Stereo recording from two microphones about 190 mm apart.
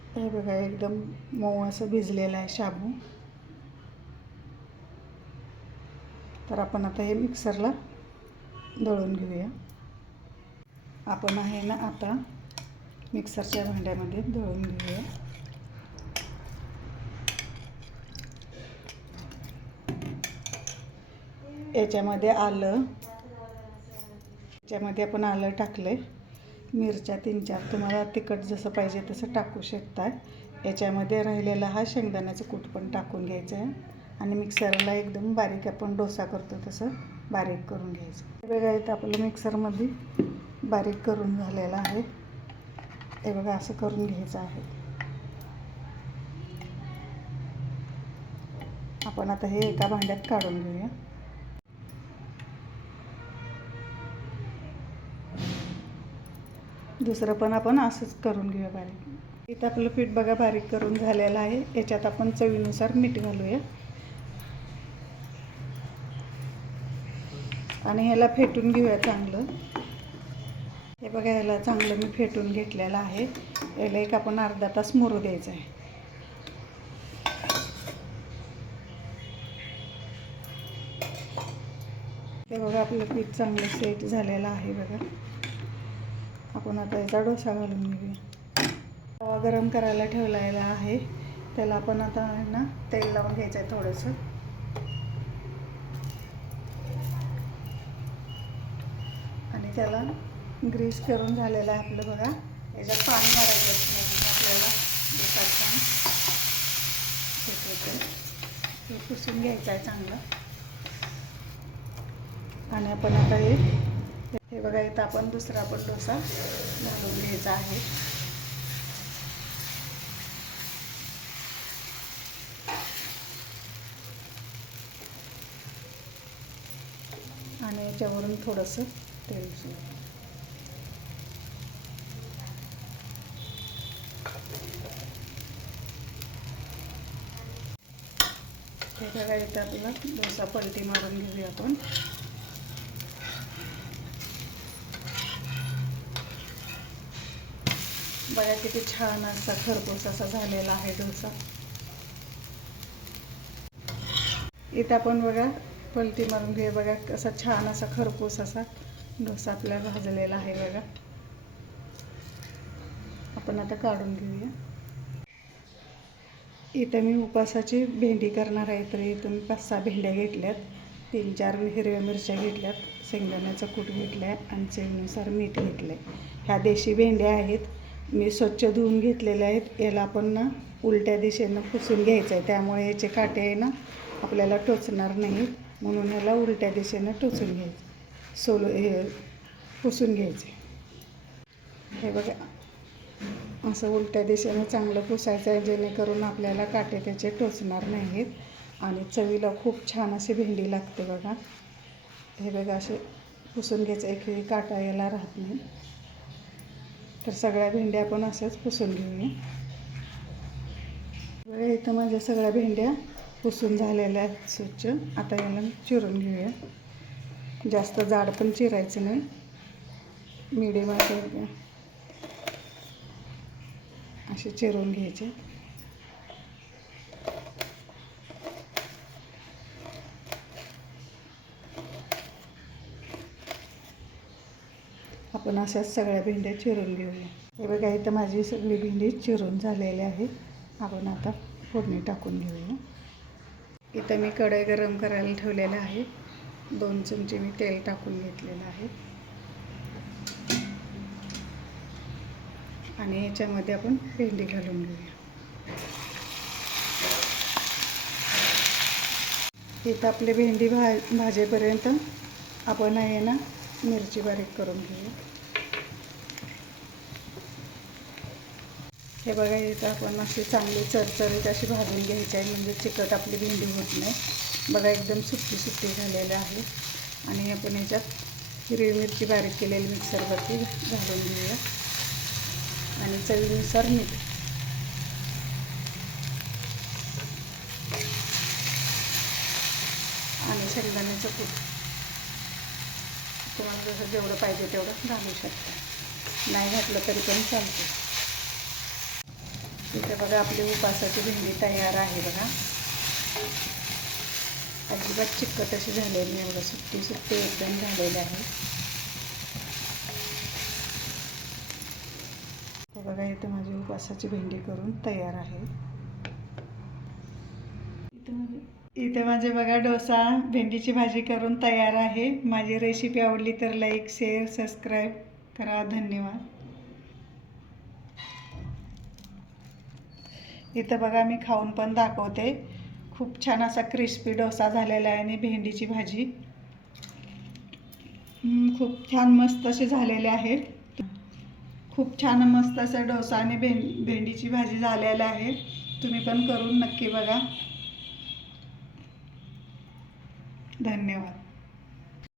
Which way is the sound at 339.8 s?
40° right (ahead or behind).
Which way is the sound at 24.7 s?
30° right (ahead or behind).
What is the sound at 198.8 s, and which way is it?
A woman's voice, 35° right (ahead or behind).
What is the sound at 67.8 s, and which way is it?
Speech, 45° right (ahead or behind).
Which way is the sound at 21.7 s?
30° right (ahead or behind).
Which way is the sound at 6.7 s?
25° right (ahead or behind).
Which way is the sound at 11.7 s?
35° right (ahead or behind).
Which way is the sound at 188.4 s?
45° right (ahead or behind).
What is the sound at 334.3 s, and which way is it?
A woman's voice, 50° right (ahead or behind).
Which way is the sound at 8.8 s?
25° right (ahead or behind).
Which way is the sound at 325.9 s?
45° right (ahead or behind).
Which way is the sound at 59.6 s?
40° right (ahead or behind).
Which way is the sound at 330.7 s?
35° right (ahead or behind).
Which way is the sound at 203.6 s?
35° right (ahead or behind).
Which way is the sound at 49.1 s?
15° right (ahead or behind).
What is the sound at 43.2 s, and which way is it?
A woman's voice, 20° right (ahead or behind).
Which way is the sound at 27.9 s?
35° right (ahead or behind).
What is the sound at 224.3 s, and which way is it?
A woman's voice, 45° right (ahead or behind).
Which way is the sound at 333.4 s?
45° right (ahead or behind).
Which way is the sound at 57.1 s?
Centre (ahead or behind).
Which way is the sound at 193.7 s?
50° right (ahead or behind).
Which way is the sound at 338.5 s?
45° right (ahead or behind).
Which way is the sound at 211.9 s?
40° right (ahead or behind).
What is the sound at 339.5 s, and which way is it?
A woman's voice, 25° right (ahead or behind).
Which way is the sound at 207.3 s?
40° right (ahead or behind).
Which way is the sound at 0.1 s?
30° right (ahead or behind).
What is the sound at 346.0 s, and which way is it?
Speech, 15° right (ahead or behind).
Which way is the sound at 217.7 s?
50° right (ahead or behind).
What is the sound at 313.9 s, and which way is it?
A woman's voice, 25° right (ahead or behind).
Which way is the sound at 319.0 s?
50° right (ahead or behind).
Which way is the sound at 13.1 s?
35° right (ahead or behind).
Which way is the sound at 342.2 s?
40° right (ahead or behind).